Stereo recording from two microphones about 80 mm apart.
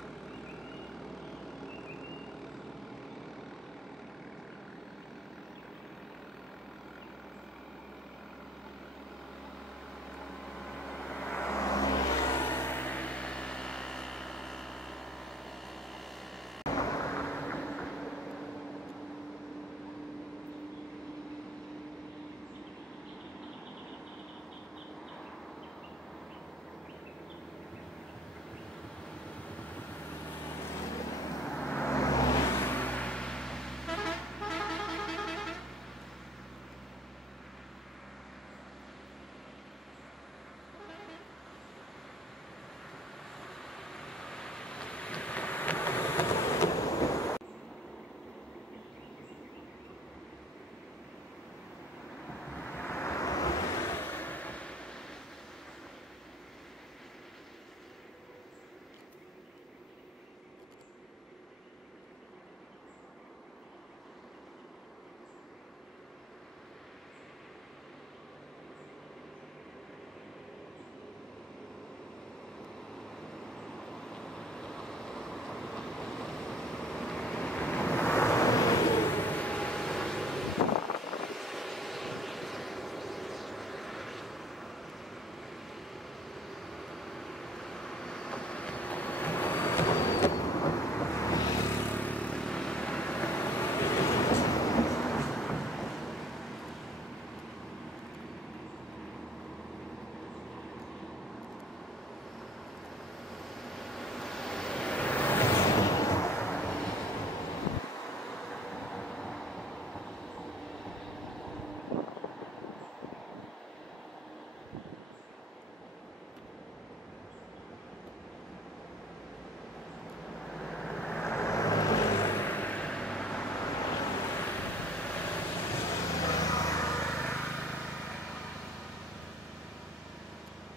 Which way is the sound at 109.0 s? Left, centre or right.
Centre.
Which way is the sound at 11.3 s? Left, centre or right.
Left.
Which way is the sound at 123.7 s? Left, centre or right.
Left.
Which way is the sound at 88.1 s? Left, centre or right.
Centre.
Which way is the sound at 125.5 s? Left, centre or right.
Left.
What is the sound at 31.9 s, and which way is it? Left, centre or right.
Vehicle, left.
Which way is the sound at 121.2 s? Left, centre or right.
Left.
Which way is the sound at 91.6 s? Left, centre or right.
Left.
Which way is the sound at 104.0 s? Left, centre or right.
Centre.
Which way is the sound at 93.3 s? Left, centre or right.
Left.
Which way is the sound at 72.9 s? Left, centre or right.
Centre.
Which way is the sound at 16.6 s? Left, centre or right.
Left.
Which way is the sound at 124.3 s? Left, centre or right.
Left.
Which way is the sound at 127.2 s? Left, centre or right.
Left.